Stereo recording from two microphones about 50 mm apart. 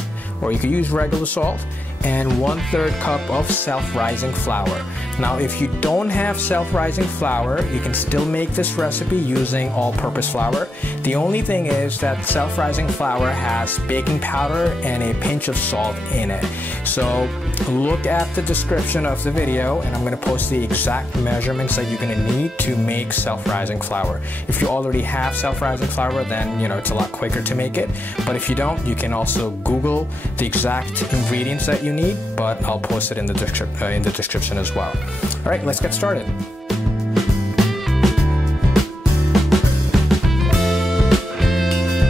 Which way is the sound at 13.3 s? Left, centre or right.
Left.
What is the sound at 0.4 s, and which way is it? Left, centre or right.
Music, left.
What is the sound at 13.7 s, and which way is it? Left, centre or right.
Music, left.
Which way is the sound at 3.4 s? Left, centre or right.
Left.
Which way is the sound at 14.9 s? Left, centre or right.
Left.